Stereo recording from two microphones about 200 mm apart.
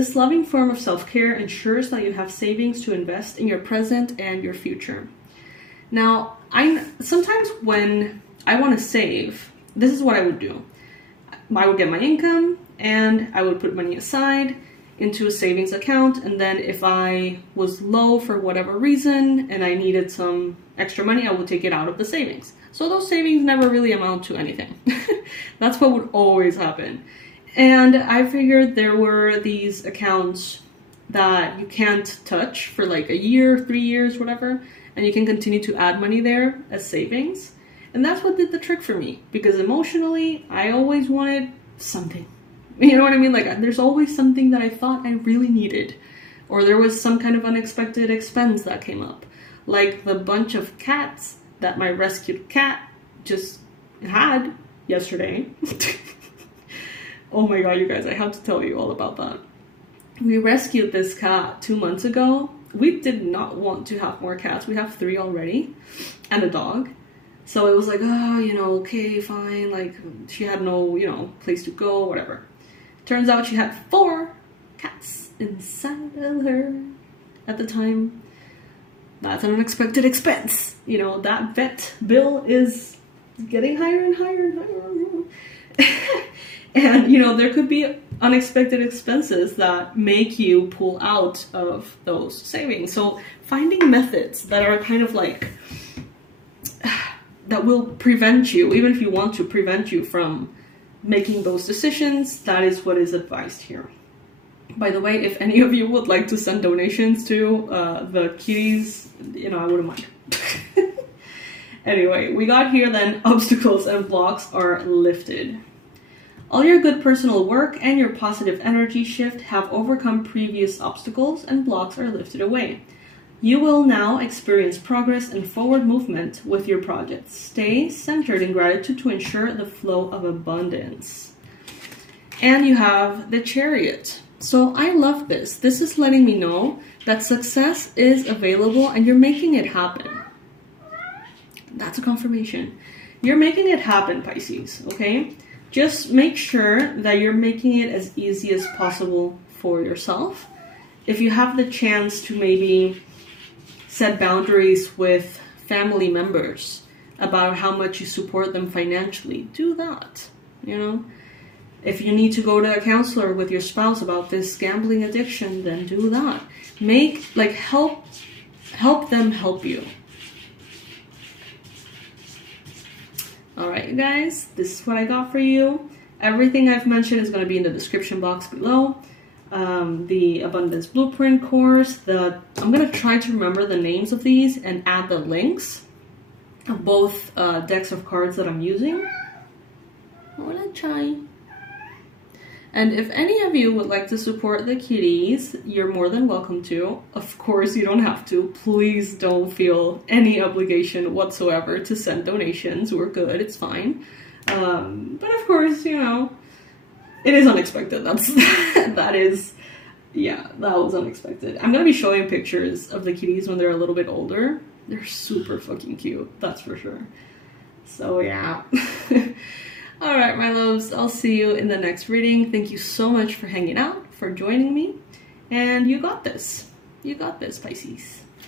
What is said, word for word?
This loving form of self-care ensures that you have savings to invest in your present and your future. Now, I sometimes when I want to save, this is what I would do. I would get my income and I would put money aside into a savings account, and then if I was low for whatever reason and I needed some extra money, I would take it out of the savings. So those savings never really amount to anything. That's what would always happen. And I figured there were these accounts that you can't touch for like a year, three years, whatever, and you can continue to add money there as savings. And that's what did the trick for me, because emotionally, I always wanted something. You know what I mean? Like, there's always something that I thought I really needed, or there was some kind of unexpected expense that came up, like the bunch of cats that my rescued cat just had yesterday. Oh my god, you guys, I have to tell you all about that. We rescued this cat two months ago. We did not want to have more cats. We have three already, and a dog. So it was like, oh, you know, okay, fine. Like, she had no, you know, place to go, whatever. Turns out she had four cats inside of her at the time. That's an unexpected expense. You know, that vet bill is getting higher and higher and higher. And, you know, there could be unexpected expenses that make you pull out of those savings. So finding methods that are kind of like, that will prevent you, even if you want to prevent you from making those decisions, that is what is advised here. By the way, if any of you would like to send donations to uh, the kitties, you know, I wouldn't mind. Anyway, we got here then, obstacles and blocks are lifted. All your good personal work and your positive energy shift have overcome previous obstacles and blocks are lifted away. You will now experience progress and forward movement with your projects. Stay centered in gratitude to ensure the flow of abundance. And you have the Chariot. So I love this. This is letting me know that success is available and you're making it happen. That's a confirmation. You're making it happen, Pisces, okay? Just make sure that you're making it as easy as possible for yourself. If you have the chance to maybe set boundaries with family members about how much you support them financially, do that, you know? If you need to go to a counselor with your spouse about this gambling addiction, then do that. Make, like, help, help them help you. All right, guys, this is what I got for you. Everything I've mentioned is going to be in the description box below. Um, the Abundance Blueprint course, the I'm going to try to remember the names of these and add the links of both uh, decks of cards that I'm using. I want to try. And if any of you would like to support the kitties, you're more than welcome to. Of course, you don't have to. Please don't feel any obligation whatsoever to send donations. We're good, it's fine. Um, but of course, you know, it is unexpected. That's, that is, yeah, that was unexpected. I'm going to be showing pictures of the kitties when they're a little bit older. They're super fucking cute, that's for sure. So yeah. All right, my loves, I'll see you in the next reading. Thank you so much for hanging out, for joining me. And you got this. You got this, Pisces.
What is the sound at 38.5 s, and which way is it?
Speech, 45° left (ahead or behind).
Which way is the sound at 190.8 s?
45° left (ahead or behind).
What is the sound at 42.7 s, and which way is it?
Speech, 45° left (ahead or behind).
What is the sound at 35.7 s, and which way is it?
Speech, 45° left (ahead or behind).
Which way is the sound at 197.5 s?
45° left (ahead or behind).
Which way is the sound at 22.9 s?
50° left (ahead or behind).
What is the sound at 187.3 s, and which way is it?
Speech, 45° left (ahead or behind).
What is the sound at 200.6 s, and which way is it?
Speech, 40° left (ahead or behind).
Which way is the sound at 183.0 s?
45° left (ahead or behind).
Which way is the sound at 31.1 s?
45° left (ahead or behind).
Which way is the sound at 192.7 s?
50° left (ahead or behind).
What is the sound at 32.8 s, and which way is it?
Speech, 45° left (ahead or behind).